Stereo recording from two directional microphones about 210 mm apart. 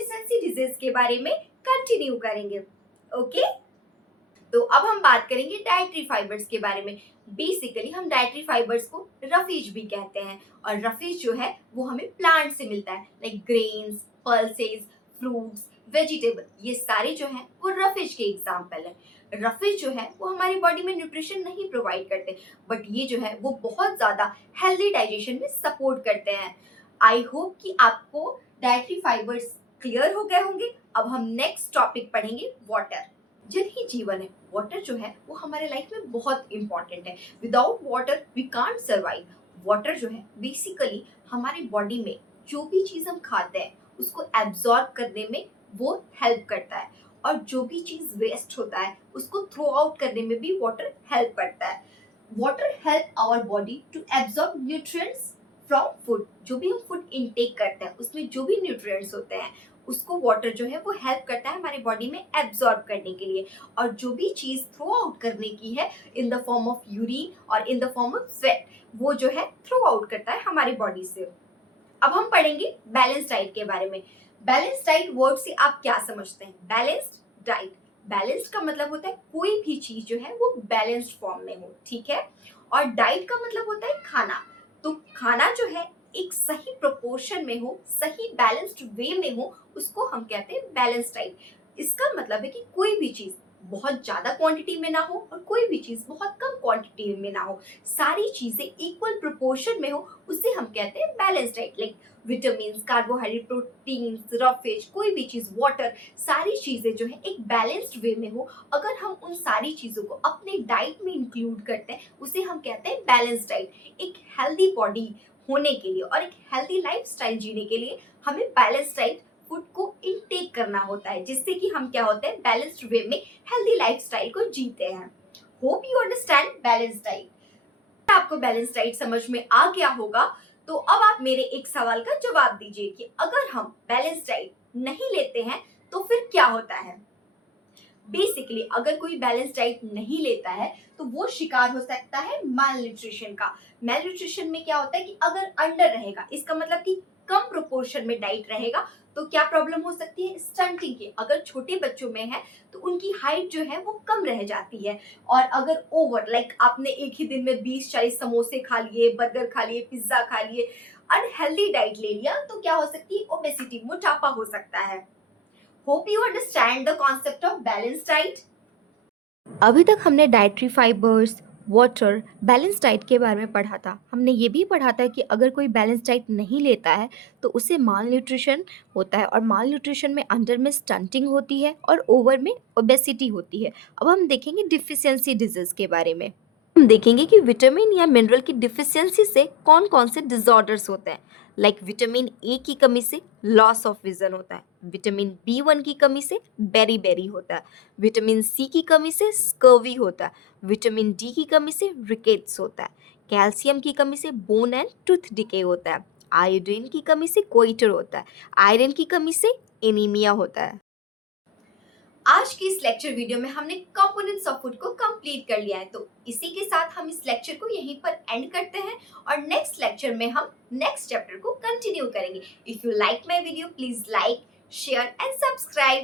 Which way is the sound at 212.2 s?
Centre (ahead or behind).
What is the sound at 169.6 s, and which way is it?
A woman's voice, 50° right (ahead or behind).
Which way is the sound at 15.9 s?
5° left (ahead or behind).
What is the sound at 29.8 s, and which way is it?
A woman's voice, 10° left (ahead or behind).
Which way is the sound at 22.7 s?
5° left (ahead or behind).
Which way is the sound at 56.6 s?
5° left (ahead or behind).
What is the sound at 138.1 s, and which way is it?
A woman's voice, 10° left (ahead or behind).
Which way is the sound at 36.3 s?
5° left (ahead or behind).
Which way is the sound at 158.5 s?
10° left (ahead or behind).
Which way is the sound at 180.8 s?
50° right (ahead or behind).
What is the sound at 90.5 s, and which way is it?
A woman's voice, 10° left (ahead or behind).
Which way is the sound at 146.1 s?
10° left (ahead or behind).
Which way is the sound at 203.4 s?
55° left (ahead or behind).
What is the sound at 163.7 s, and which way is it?
A woman's voice, 10° left (ahead or behind).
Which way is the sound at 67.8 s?
5° left (ahead or behind).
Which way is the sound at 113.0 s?
10° left (ahead or behind).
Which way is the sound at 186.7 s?
50° left (ahead or behind).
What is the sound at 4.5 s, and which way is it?
A woman's voice, 5° left (ahead or behind).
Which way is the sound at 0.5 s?
10° left (ahead or behind).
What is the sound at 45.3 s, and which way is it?
A woman's voice, 5° left (ahead or behind).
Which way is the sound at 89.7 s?
10° left (ahead or behind).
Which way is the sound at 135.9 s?
5° left (ahead or behind).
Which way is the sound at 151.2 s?
10° left (ahead or behind).